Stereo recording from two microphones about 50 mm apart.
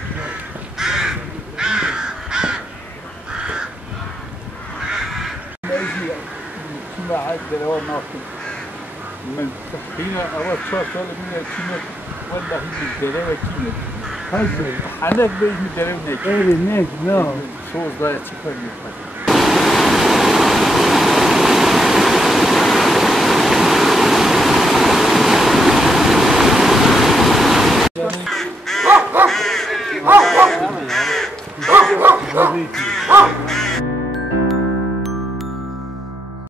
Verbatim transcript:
اجتماعات داروا ناقل من هنا أول شيء صار من التيمات ولا هي الدراوة تيمات هذا أنا بيجي من الدراوة نيك إيه نيك نعم صوص ضايع تفرج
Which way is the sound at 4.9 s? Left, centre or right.
Centre.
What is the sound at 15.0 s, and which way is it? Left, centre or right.
Speech, left.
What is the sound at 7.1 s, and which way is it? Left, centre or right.
Speech, left.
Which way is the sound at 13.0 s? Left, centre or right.
Left.